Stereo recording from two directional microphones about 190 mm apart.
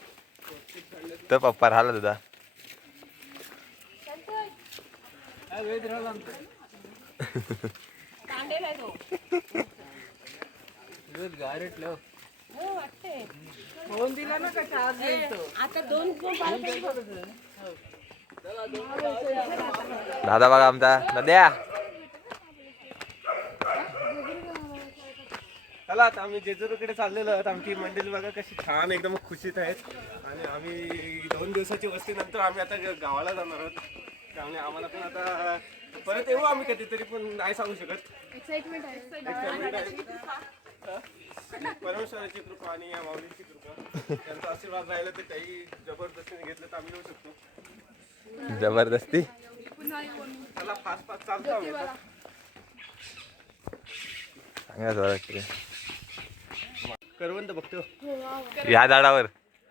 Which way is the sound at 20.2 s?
Centre (ahead or behind).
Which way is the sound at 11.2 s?
15° left (ahead or behind).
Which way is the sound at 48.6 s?
10° right (ahead or behind).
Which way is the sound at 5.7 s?
20° left (ahead or behind).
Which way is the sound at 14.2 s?
35° left (ahead or behind).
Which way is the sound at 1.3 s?
Centre (ahead or behind).